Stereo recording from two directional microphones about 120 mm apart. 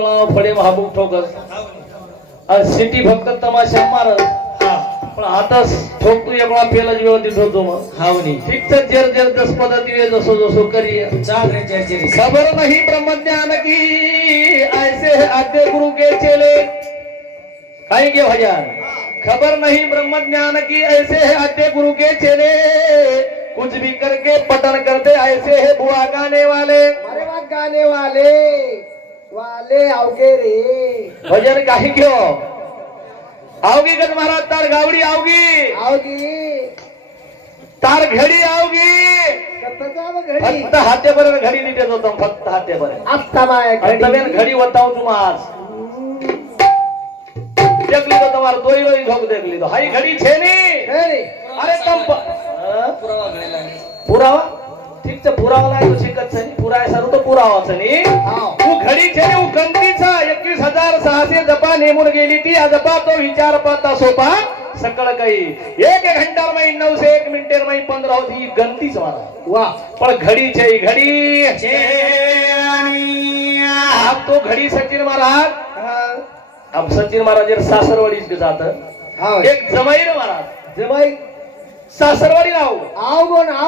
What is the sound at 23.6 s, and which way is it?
Speech, 25° left (ahead or behind).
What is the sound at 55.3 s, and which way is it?
Speech, 25° left (ahead or behind).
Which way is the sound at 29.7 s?
25° left (ahead or behind).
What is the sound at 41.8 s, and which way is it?
Speech, 25° left (ahead or behind).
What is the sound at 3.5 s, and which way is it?
Music, 25° left (ahead or behind).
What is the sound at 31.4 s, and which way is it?
A man's voice, 25° left (ahead or behind).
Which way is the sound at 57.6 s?
25° left (ahead or behind).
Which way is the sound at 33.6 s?
25° left (ahead or behind).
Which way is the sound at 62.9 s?
25° left (ahead or behind).